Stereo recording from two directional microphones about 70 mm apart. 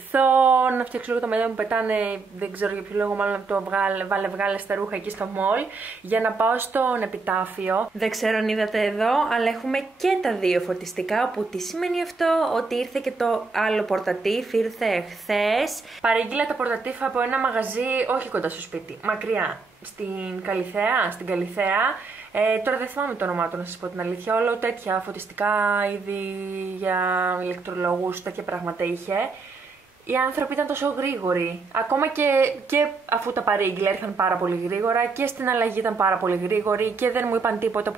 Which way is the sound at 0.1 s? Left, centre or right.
Right.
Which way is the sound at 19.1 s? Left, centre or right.
Centre.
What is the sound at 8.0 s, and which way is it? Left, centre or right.
A woman's voice, centre.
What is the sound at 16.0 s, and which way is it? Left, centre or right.
Speech, centre.